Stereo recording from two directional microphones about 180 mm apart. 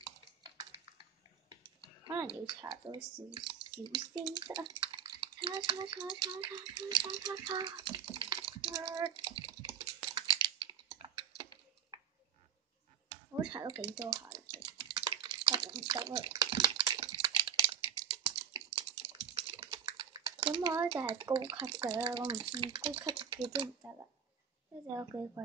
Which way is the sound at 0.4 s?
25° right (ahead or behind).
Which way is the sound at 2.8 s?
25° right (ahead or behind).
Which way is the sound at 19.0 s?
25° right (ahead or behind).